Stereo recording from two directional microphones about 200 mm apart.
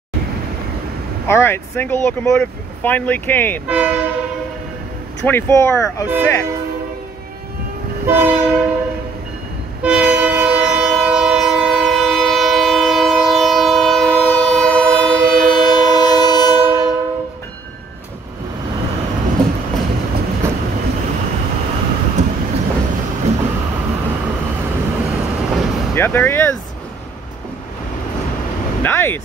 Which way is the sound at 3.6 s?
5° right (ahead or behind).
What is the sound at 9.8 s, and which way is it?
Train, 5° right (ahead or behind).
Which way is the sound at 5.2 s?
10° left (ahead or behind).